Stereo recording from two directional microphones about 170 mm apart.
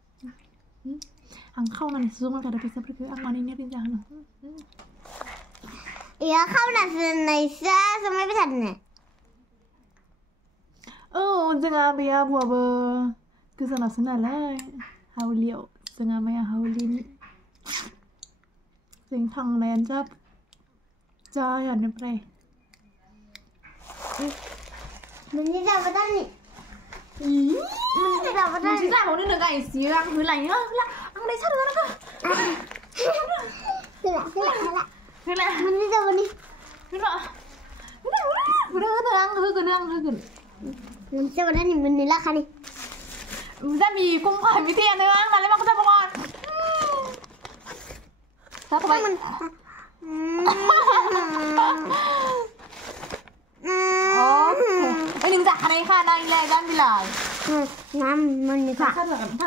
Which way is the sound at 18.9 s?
25° right (ahead or behind).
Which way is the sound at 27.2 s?
20° right (ahead or behind).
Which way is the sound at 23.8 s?
15° left (ahead or behind).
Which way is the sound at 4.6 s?
Centre (ahead or behind).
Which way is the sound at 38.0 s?
30° right (ahead or behind).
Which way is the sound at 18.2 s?
5° right (ahead or behind).